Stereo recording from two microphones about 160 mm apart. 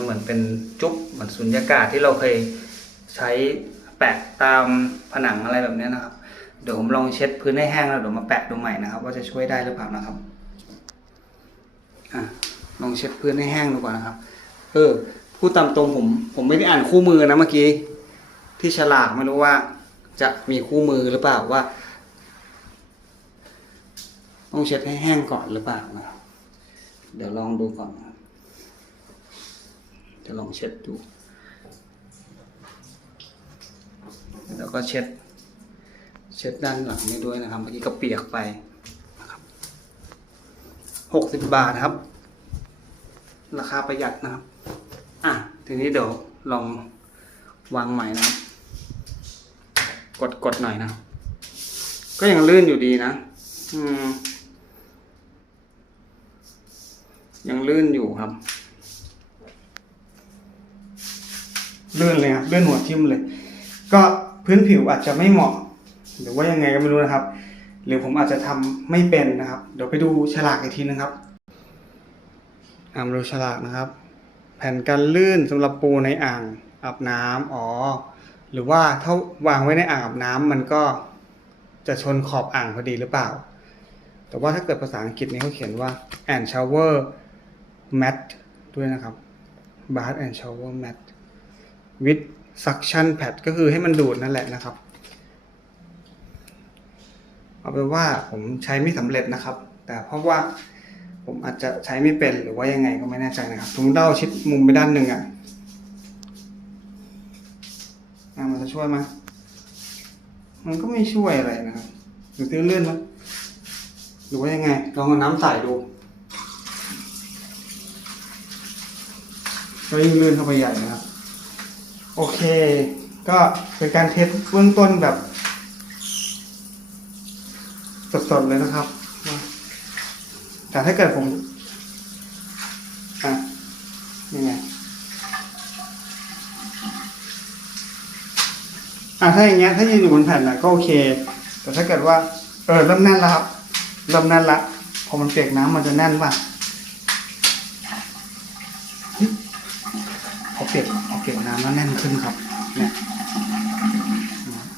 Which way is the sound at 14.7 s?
35° left (ahead or behind).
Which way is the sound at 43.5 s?
25° left (ahead or behind).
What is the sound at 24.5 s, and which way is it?
Speech, 40° left (ahead or behind).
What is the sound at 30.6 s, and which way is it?
Speech, 45° left (ahead or behind).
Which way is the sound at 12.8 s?
25° left (ahead or behind).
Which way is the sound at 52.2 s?
15° left (ahead or behind).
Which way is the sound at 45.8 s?
15° left (ahead or behind).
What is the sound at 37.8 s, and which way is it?
Speech, 15° left (ahead or behind).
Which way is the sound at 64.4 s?
15° left (ahead or behind).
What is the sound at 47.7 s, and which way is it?
Speech, 20° left (ahead or behind).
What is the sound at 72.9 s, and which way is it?
Speech, 10° left (ahead or behind).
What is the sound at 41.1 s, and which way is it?
Speech, 25° left (ahead or behind).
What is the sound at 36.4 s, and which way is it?
Speech, 30° left (ahead or behind).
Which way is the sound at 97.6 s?
10° left (ahead or behind).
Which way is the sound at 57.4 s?
10° left (ahead or behind).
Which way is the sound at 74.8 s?
5° left (ahead or behind).